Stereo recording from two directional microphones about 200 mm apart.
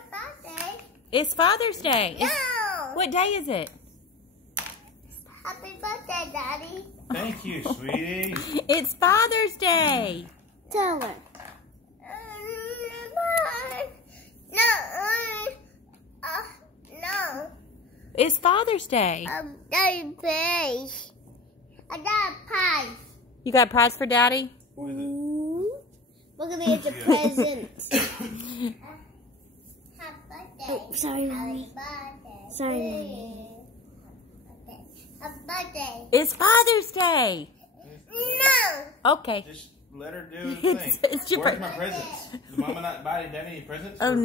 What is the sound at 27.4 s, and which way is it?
A child's voice, 15° left (ahead or behind).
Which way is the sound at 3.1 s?
30° left (ahead or behind).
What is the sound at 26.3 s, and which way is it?
A woman's voice, 20° right (ahead or behind).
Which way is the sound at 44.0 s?
20° left (ahead or behind).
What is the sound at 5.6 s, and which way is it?
Child singing, 5° left (ahead or behind).